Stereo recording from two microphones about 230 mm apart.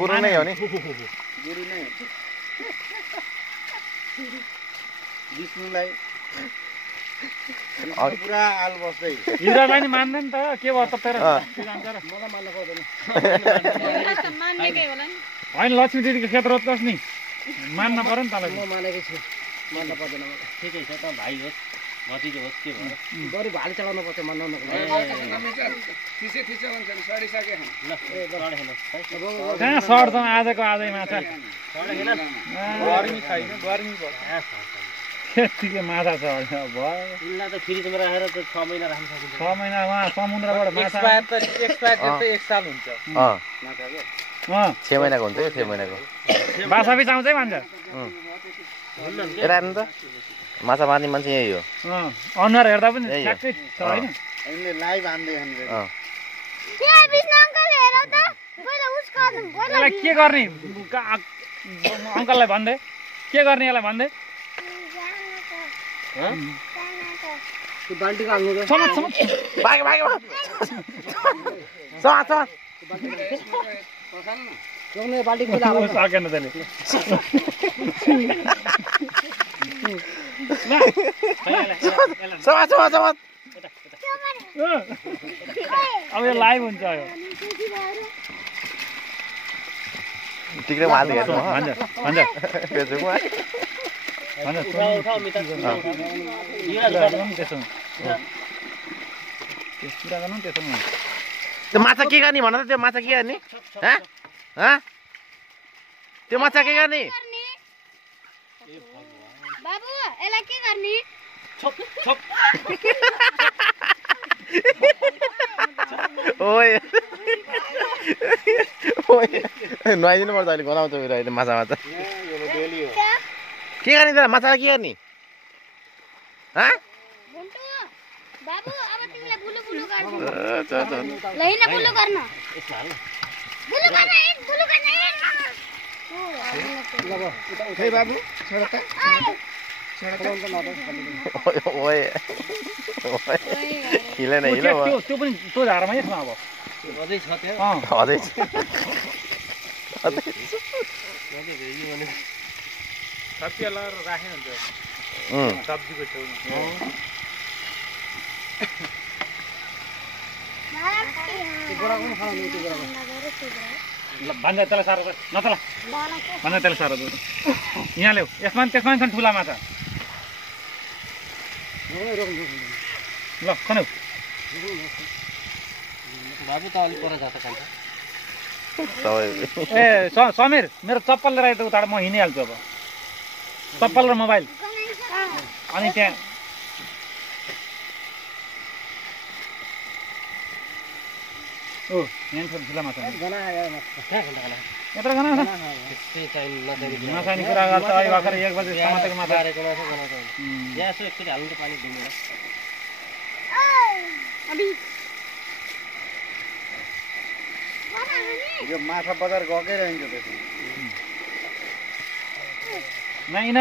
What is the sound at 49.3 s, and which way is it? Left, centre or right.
Speech, centre.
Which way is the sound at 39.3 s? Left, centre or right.
Centre.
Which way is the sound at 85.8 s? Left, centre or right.
Centre.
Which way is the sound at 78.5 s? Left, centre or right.
Centre.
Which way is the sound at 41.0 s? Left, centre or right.
Centre.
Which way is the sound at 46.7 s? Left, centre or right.
Centre.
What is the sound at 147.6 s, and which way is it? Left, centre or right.
Speech, centre.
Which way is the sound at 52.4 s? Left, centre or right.
Centre.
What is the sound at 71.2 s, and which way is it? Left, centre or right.
Speech, centre.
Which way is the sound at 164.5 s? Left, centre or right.
Right.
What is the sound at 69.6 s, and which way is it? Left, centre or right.
Speech, centre.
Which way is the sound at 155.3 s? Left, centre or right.
Centre.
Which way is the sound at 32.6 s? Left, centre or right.
Centre.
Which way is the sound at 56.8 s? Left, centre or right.
Centre.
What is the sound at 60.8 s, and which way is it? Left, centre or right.
Speech, centre.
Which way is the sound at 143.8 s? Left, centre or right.
Centre.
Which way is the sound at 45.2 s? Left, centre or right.
Centre.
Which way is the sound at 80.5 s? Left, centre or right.
Centre.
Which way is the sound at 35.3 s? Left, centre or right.
Centre.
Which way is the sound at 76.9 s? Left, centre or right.
Centre.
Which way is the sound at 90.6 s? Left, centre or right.
Centre.